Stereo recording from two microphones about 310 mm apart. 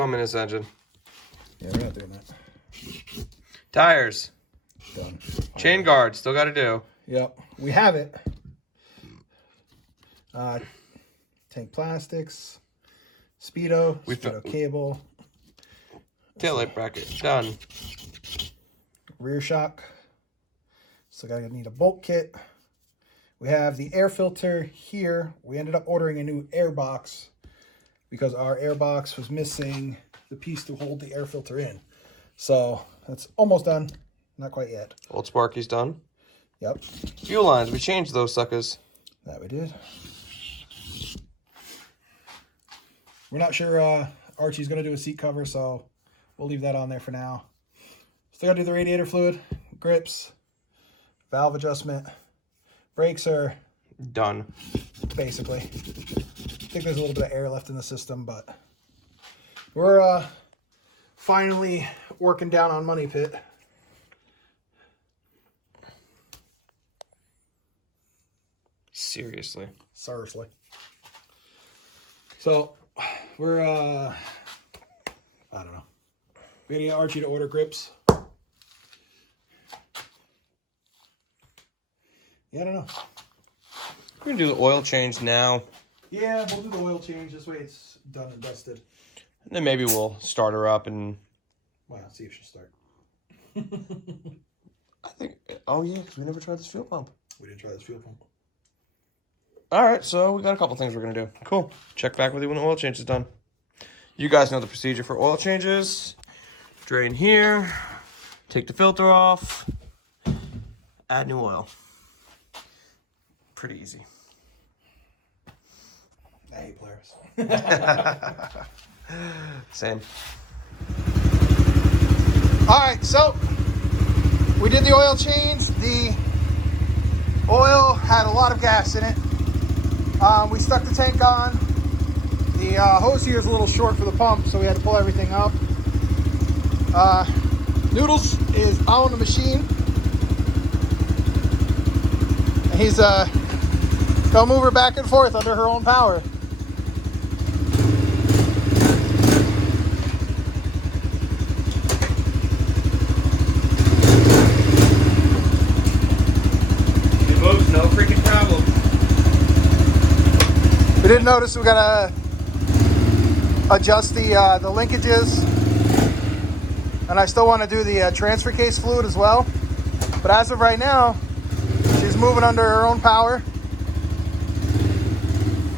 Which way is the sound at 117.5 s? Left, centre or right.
Centre.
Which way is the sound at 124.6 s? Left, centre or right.
Centre.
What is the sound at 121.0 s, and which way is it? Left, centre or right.
Vehicle, centre.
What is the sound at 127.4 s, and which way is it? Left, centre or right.
Speech, centre.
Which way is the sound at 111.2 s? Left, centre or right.
Centre.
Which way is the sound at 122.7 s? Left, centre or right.
Centre.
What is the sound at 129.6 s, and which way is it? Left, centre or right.
Speech, centre.